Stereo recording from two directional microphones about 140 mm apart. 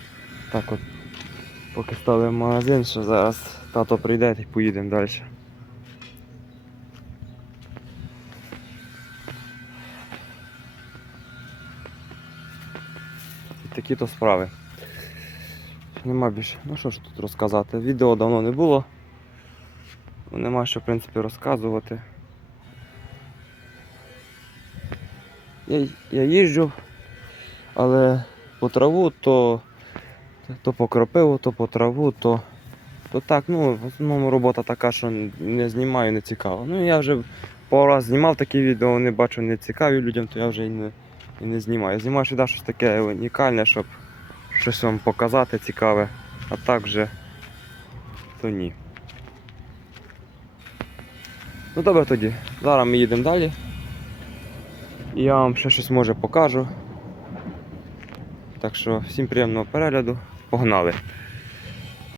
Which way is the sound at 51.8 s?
20° left (ahead or behind).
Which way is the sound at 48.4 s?
15° left (ahead or behind).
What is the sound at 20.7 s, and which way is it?
Speech, 10° left (ahead or behind).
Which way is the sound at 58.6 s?
30° left (ahead or behind).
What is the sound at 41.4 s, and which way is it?
Speech, 30° left (ahead or behind).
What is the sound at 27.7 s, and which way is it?
Speech, 30° left (ahead or behind).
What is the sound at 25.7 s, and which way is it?
Speech, 25° left (ahead or behind).